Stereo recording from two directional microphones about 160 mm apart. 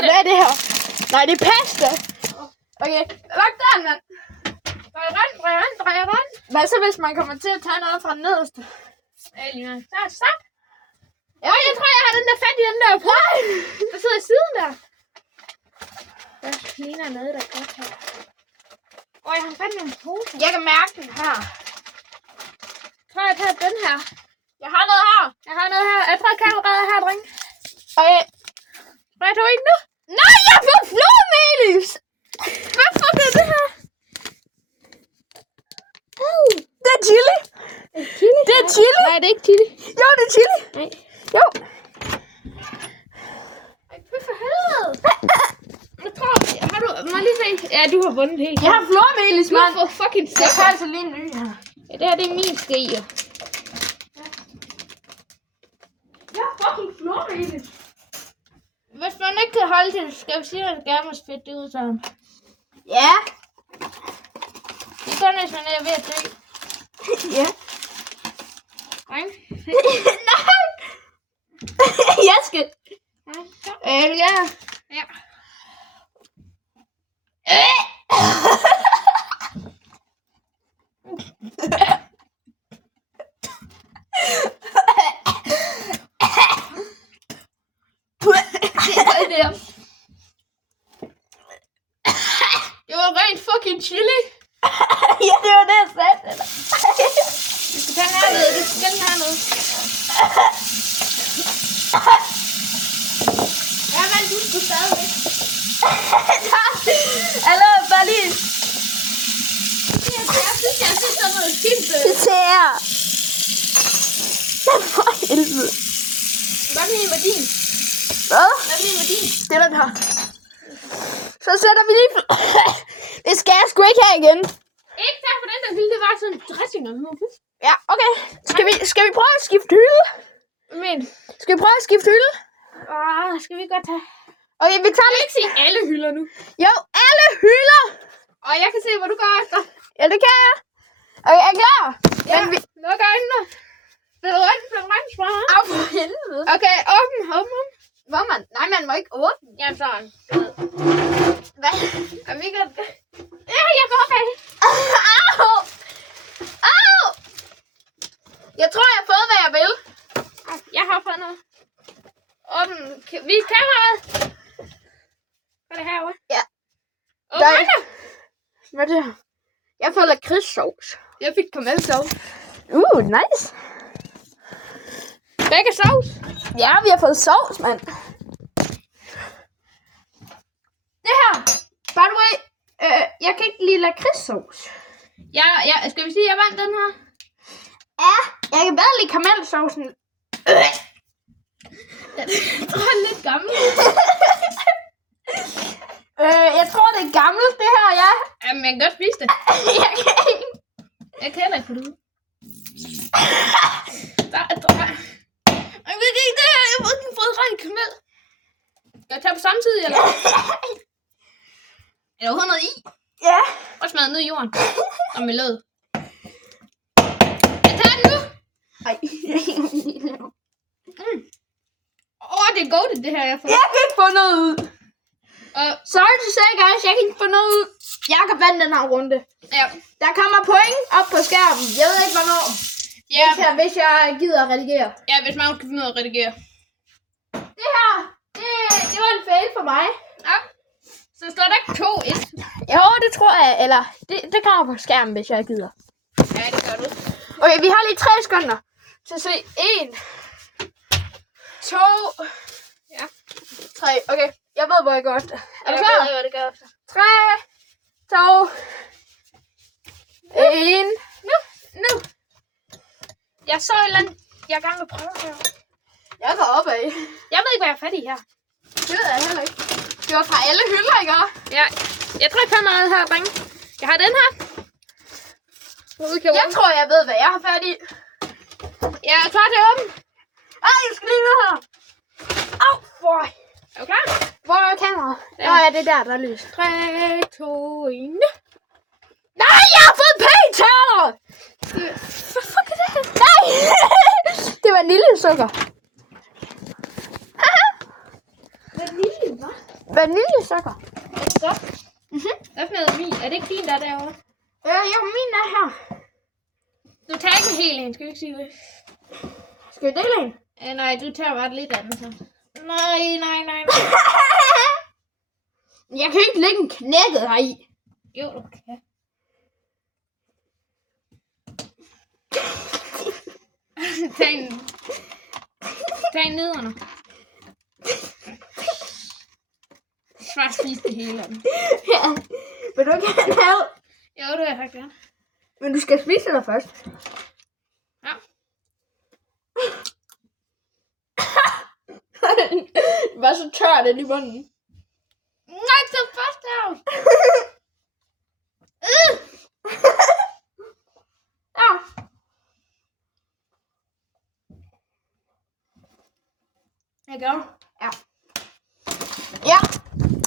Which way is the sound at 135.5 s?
10° left (ahead or behind).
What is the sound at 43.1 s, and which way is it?
Gasp, 45° left (ahead or behind).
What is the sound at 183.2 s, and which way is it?
A child's voice, 5° right (ahead or behind).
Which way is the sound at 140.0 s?
45° left (ahead or behind).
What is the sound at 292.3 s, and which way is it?
Dog, 10° left (ahead or behind).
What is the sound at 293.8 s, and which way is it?
Chicken, 5° right (ahead or behind).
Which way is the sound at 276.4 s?
10° left (ahead or behind).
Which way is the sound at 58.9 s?
Centre (ahead or behind).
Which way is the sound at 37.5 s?
40° left (ahead or behind).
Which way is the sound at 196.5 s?
10° right (ahead or behind).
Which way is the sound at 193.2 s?
30° right (ahead or behind).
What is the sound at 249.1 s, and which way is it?
Speech, 5° right (ahead or behind).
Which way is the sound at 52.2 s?
15° right (ahead or behind).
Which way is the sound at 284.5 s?
10° right (ahead or behind).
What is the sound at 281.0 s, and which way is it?
A woman's voice, 10° right (ahead or behind).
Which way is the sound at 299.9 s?
15° left (ahead or behind).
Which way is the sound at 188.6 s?
5° right (ahead or behind).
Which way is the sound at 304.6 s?
10° right (ahead or behind).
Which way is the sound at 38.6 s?
25° left (ahead or behind).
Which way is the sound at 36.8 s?
15° right (ahead or behind).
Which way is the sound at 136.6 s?
55° left (ahead or behind).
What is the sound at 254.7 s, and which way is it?
Speech, 10° right (ahead or behind).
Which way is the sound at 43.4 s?
25° left (ahead or behind).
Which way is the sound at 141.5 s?
15° right (ahead or behind).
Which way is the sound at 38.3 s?
35° left (ahead or behind).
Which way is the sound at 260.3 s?
10° right (ahead or behind).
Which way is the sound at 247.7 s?
10° right (ahead or behind).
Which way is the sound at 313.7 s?
10° right (ahead or behind).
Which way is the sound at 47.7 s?
Centre (ahead or behind).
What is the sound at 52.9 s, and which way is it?
Typing, 20° right (ahead or behind).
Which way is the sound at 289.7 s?
5° right (ahead or behind).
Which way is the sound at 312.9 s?
10° right (ahead or behind).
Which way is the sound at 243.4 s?
50° left (ahead or behind).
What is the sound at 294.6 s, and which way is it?
Speech, 15° right (ahead or behind).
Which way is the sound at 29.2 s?
5° right (ahead or behind).